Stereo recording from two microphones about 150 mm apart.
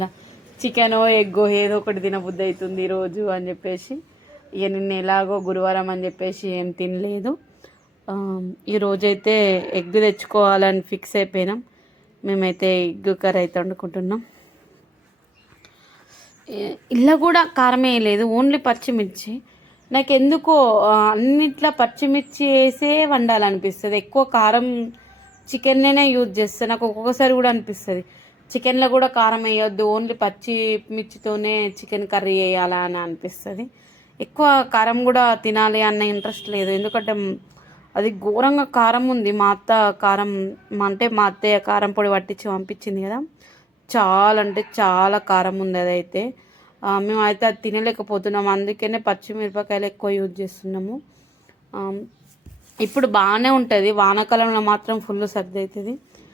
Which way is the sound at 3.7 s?
10° left (ahead or behind).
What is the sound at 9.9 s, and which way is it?
Speech, 15° left (ahead or behind).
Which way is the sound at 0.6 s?
20° left (ahead or behind).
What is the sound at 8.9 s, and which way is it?
Speech, 10° left (ahead or behind).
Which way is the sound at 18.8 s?
10° left (ahead or behind).